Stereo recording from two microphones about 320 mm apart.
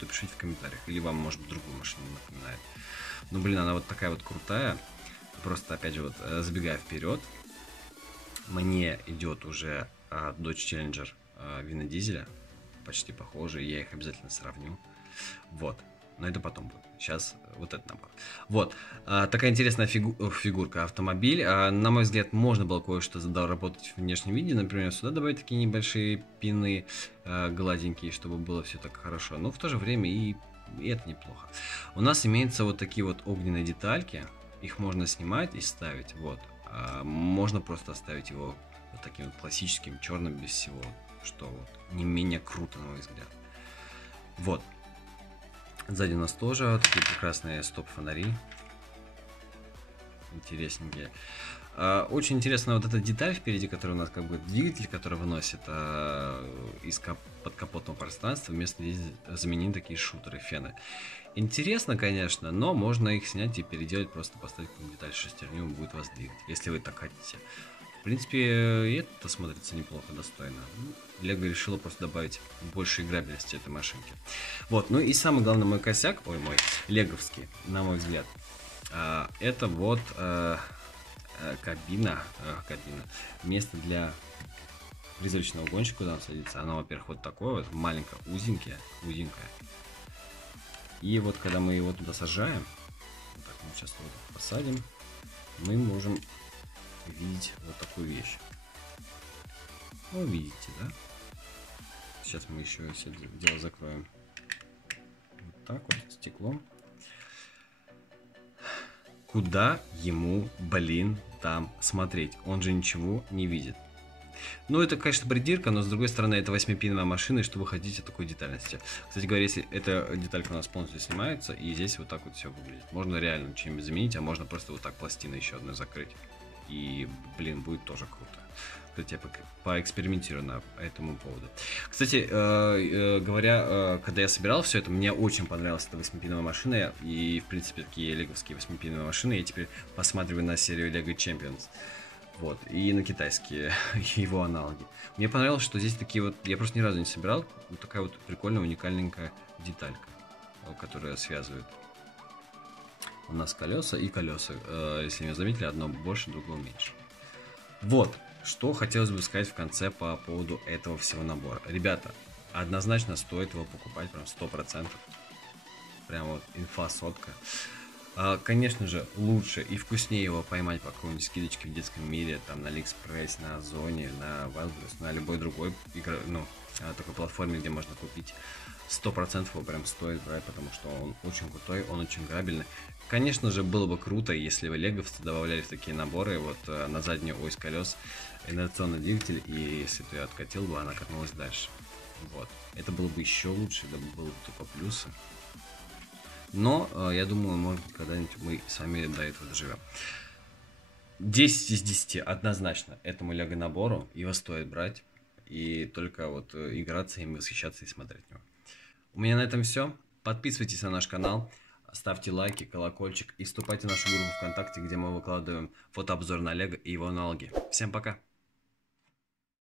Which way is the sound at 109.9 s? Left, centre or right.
Centre.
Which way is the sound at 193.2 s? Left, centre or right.
Centre.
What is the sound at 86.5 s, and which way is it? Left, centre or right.
Speech, centre.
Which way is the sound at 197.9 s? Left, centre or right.
Centre.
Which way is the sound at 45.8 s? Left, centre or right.
Centre.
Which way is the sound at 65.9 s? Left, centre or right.
Centre.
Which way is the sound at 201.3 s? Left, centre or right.
Centre.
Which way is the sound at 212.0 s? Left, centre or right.
Centre.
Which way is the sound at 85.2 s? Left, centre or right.
Centre.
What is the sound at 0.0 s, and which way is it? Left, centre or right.
Speech, centre.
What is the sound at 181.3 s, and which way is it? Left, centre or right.
Speech, centre.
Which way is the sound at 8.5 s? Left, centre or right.
Centre.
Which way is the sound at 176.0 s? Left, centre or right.
Centre.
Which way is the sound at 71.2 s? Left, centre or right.
Centre.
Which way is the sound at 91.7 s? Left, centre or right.
Centre.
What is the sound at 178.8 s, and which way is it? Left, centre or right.
Speech, centre.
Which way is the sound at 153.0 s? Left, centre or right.
Centre.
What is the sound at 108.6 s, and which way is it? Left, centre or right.
Music, centre.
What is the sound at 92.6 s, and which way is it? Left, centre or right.
Music, centre.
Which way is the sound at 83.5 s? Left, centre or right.
Centre.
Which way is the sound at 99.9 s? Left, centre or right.
Centre.